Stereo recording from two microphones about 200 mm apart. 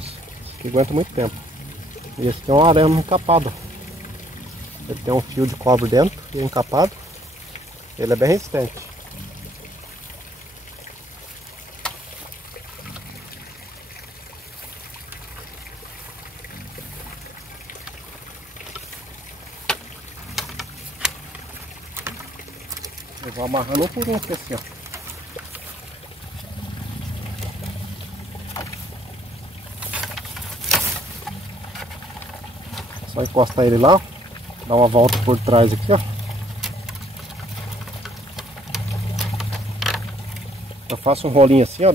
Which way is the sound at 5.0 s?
20° right (ahead or behind).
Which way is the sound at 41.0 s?
30° right (ahead or behind).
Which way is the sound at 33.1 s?
25° right (ahead or behind).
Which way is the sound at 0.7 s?
30° right (ahead or behind).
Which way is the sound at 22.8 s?
20° right (ahead or behind).